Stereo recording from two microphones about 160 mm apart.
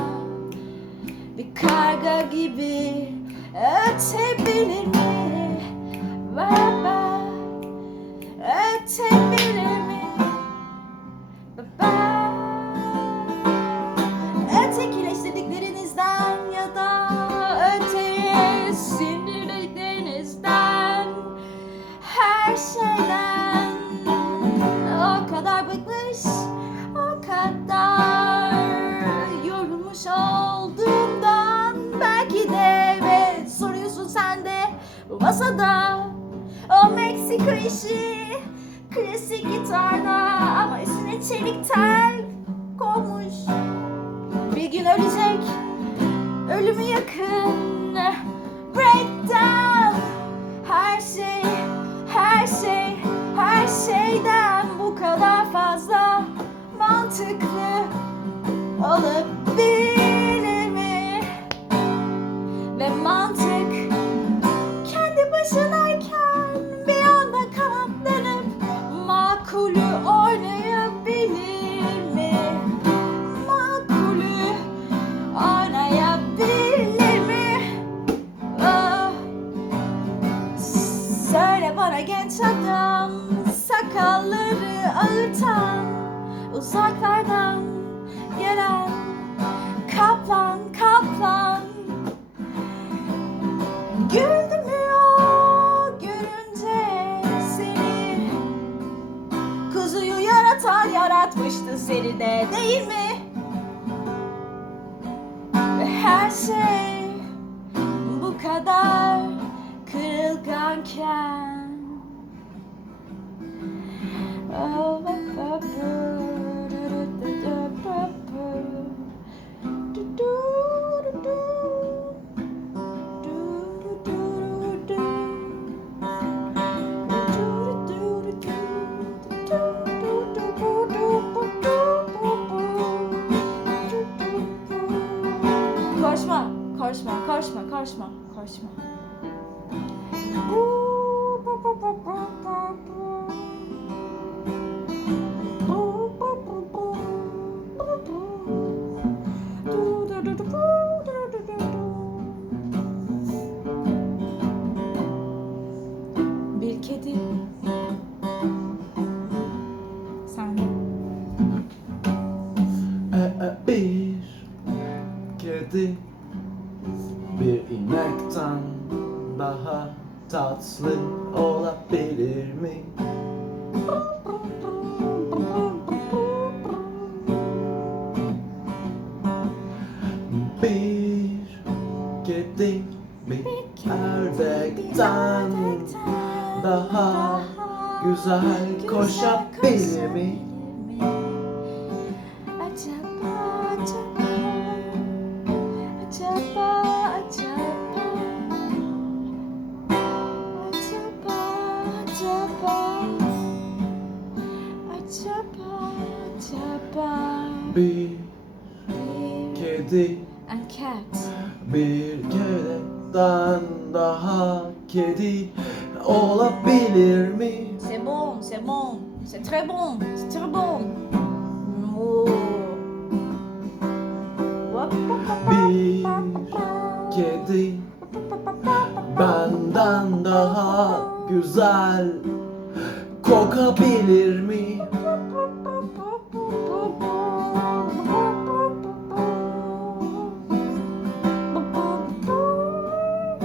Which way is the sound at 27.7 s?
Centre (ahead or behind).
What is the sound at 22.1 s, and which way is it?
Female singing, centre (ahead or behind).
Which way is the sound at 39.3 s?
5° left (ahead or behind).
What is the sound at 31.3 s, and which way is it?
Music, centre (ahead or behind).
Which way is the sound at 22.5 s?
20° right (ahead or behind).